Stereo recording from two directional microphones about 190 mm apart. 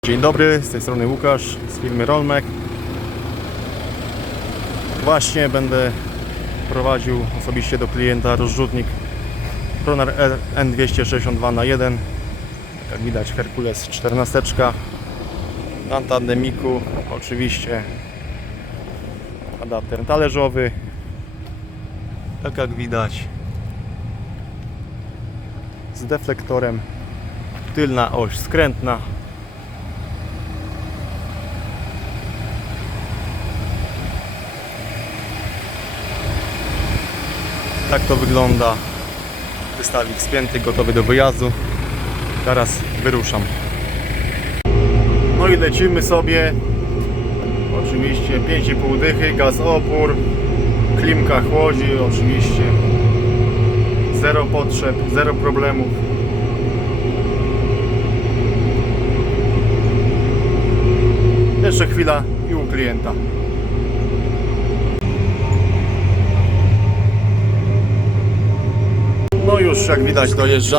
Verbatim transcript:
Dzień dobry, z tej strony Łukasz z firmy Rolmek. Właśnie będę prowadził osobiście do klienta rozrzutnik Pronar N dwieście sześćdziesiąt dwa na jeden. Jak widać, Herkules czternaście na tandemiku, oczywiście adapter talerzowy, tak jak widać, z deflektorem, tylna oś skrętna. Tak to wygląda. Wystawik spięty, gotowy do wyjazdu. Teraz wyruszam. No i lecimy sobie. Oczywiście pięć i pół dychy, gaz opór, klimka chłodzi, oczywiście zero potrzeb, zero problemów. Jeszcze chwila i u klienta. No już jak widać dojeżdża.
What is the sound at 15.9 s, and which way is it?
Speech, 5° left (ahead or behind).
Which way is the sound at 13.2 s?
15° left (ahead or behind).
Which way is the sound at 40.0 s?
10° left (ahead or behind).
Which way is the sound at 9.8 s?
10° left (ahead or behind).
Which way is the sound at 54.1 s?
10° right (ahead or behind).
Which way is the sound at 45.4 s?
10° right (ahead or behind).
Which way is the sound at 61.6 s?
10° right (ahead or behind).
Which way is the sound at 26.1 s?
15° left (ahead or behind).